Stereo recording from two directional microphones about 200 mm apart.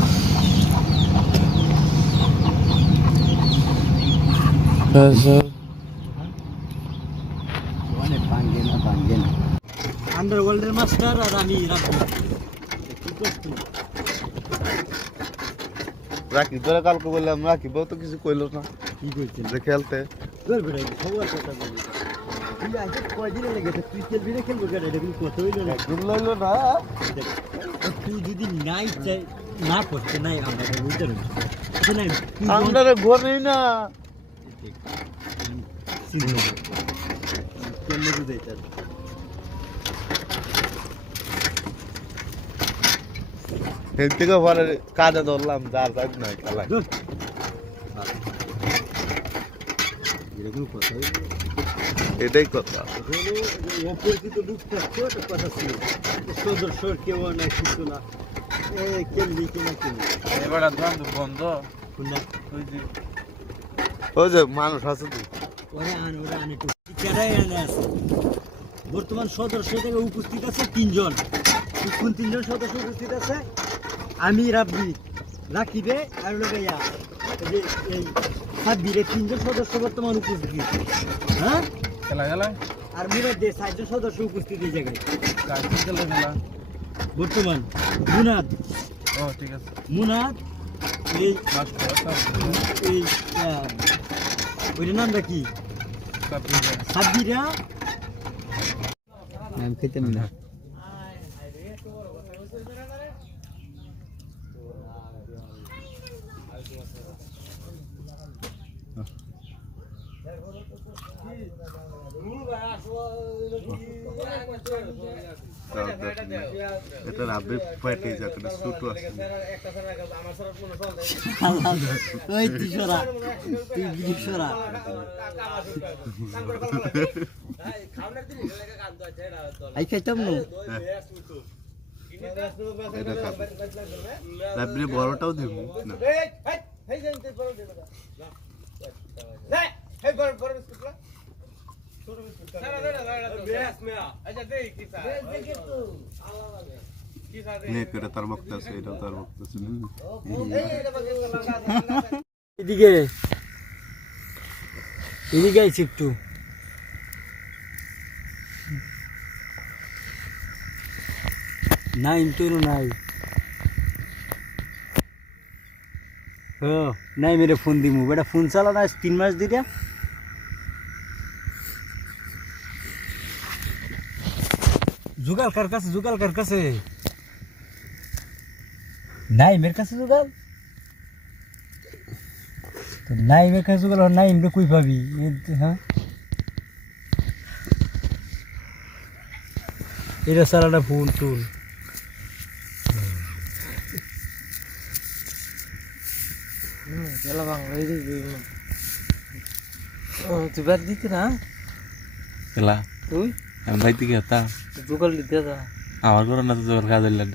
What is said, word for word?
sir. অনেক পাঙ্গেন না পাঙ্গেন আন্ডারওয়ার্ল্ডের master আর আমি রাখবো কি করতে রাখি ধরে কালকে বললাম রাখি বউ তো কিছু কইলো না কি কইছেন যে খেলতে তোর বেড়াই খবর কথা বলি তুই আজ কয়দিন লেগেছে তুই তেল বিরে খেলবো কেন এটা কোনো কথা হইলো না একদম লইলো না তুই যদি নাই চাই না করতে নাই আমরা বুঝতে পারি এটা নাই আমরা ঘর নেই না কেমনে বুঝাইতার এর থেকে পরে কাজে ধরলাম যার যাক নাই খেলা এরকম কথা এটাই কথা অপরিচিত লোক থাকতো একটা কথা ছিল সদস্যর কেউ না কিছু না এ কেমনি কিনা কিনা এবার বন্ধ বন্ধ ওই যে ওই যে মানুষ আছে তো ওরে আন ওরে আন একটু কেডাই এনে আছে বর্তমান সদস্য থেকে উপস্থিত আছে তিনজন কোন তিনজন সদস্য উপস্থিত আছে আমি রাব্বি রাকিবে আর হলো ভাইয়া এই এই সাব্বিরে তিনজন সদস্য বর্তমান উপস্থিত হ্যাঁ খেলা খেলা আর মিরা দে চারজন সদস্য উপস্থিত এই জায়গায় কাজ খেলা খেলা বর্তমান মুনাদ ও ঠিক আছে মুনাদ এই মাস্টার এই ওই নামটা কি সাব্বিরা নাম খেতে না এটা রাবে ফাটে যাচ্ছে ছোট আছে ওই তিশরা তুই বিশরা আই খাইতাম না এটা রাবে বড়টাও দেব না এই জানতে বড় দেব না এই বড় বড় বিস্কুটলা সারা দে না বেস মে আচ্ছা দে কি সা দেখে তো আলাদা কি সা দে নে করে তার বক্তা আছে এটা তার বক্তা আছে এই এটা বক্তা লাগা এদিকে এদিকে আইছি একটু নাই তো নাই হ্যাঁ নাই মেরে ফোন দিমু বেটা ফোন চালা না তিন মাস দিরা जुगाल कर कासे जुगाल कर कासे नहीं मेरे कासे जुगाल तो नहीं मेरे कासे जुगाल और नहीं मेरे कोई भाभी ये हाँ ये सारा ना फोन टूल चला bang ini oh tu baru di sana चला tuh yang baik tiga ta जुगाल दिया था आवाज करो ना तो जुगाल का दिल लग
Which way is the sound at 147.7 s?
5° left (ahead or behind).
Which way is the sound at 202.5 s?
60° left (ahead or behind).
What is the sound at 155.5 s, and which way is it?
Speech, 35° left (ahead or behind).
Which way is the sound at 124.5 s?
55° left (ahead or behind).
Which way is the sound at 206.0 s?
60° left (ahead or behind).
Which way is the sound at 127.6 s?
55° left (ahead or behind).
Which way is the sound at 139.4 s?
55° left (ahead or behind).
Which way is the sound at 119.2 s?
60° left (ahead or behind).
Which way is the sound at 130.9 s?
60° left (ahead or behind).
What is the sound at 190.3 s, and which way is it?
Speech, 25° left (ahead or behind).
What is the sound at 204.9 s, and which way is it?
Speech, 10° right (ahead or behind).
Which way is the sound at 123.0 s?
55° left (ahead or behind).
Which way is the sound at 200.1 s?
5° right (ahead or behind).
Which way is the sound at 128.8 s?
55° left (ahead or behind).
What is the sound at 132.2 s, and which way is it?
A man's voice, 55° left (ahead or behind).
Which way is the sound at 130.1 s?
45° left (ahead or behind).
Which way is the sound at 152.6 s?
20° left (ahead or behind).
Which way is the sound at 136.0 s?
60° left (ahead or behind).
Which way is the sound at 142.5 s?
50° left (ahead or behind).